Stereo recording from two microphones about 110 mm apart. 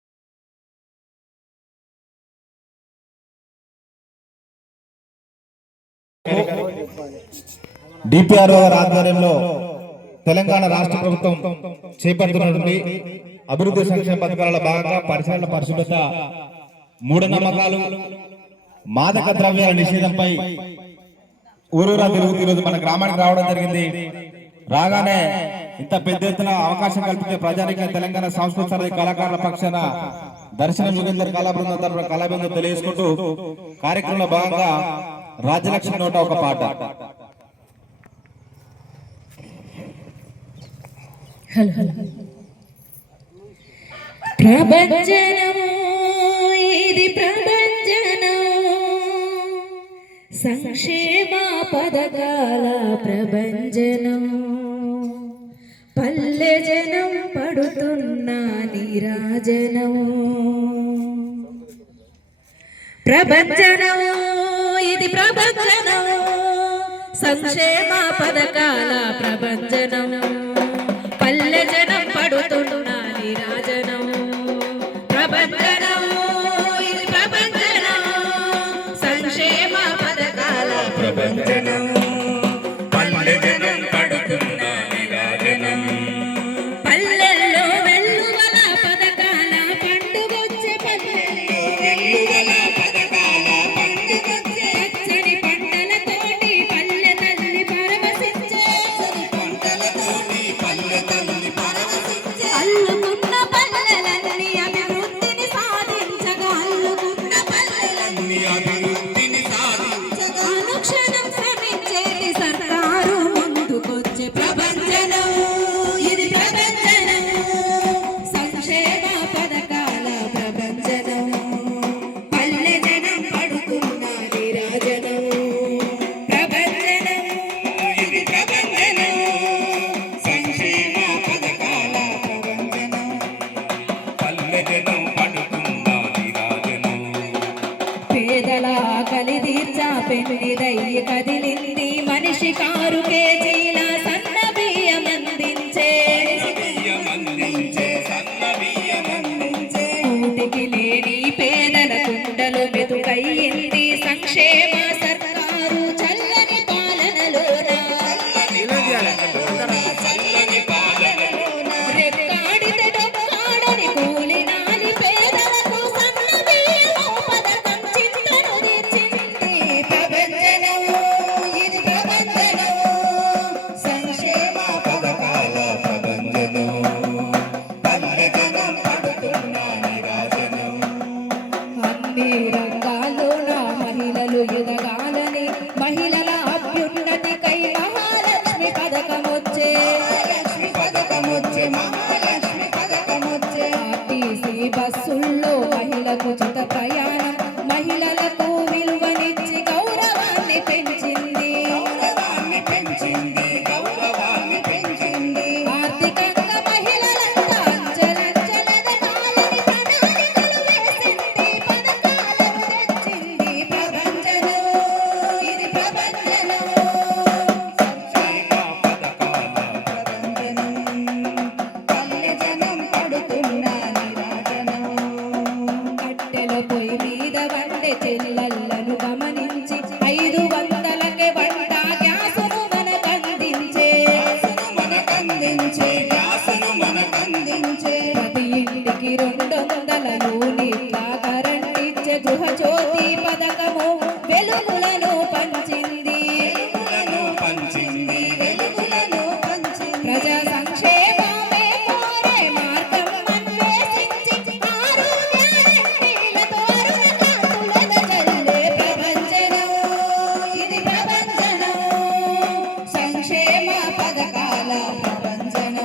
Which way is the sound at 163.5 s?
60° left (ahead or behind).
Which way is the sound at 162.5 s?
75° left (ahead or behind).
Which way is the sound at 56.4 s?
Centre (ahead or behind).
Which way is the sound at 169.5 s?
35° left (ahead or behind).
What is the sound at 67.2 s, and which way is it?
Music, 15° left (ahead or behind).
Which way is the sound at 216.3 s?
30° left (ahead or behind).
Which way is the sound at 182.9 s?
30° left (ahead or behind).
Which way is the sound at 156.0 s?
40° left (ahead or behind).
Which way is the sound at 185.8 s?
25° left (ahead or behind).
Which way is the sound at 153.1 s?
20° right (ahead or behind).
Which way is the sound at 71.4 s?
Centre (ahead or behind).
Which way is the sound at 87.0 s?
5° left (ahead or behind).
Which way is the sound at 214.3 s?
30° left (ahead or behind).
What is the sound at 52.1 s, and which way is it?
Music, 30° left (ahead or behind).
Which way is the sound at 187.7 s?
30° left (ahead or behind).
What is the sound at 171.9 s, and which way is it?
Music, 30° left (ahead or behind).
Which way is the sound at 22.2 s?
25° right (ahead or behind).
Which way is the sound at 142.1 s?
5° left (ahead or behind).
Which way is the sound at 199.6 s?
30° left (ahead or behind).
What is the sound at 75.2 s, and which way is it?
Singing, 10° left (ahead or behind).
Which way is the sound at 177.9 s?
30° left (ahead or behind).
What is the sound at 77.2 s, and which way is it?
Music, centre (ahead or behind).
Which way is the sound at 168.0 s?
55° left (ahead or behind).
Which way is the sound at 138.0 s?
15° left (ahead or behind).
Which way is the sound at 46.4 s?
85° left.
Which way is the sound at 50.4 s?
90° left.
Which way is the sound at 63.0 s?
30° right (ahead or behind).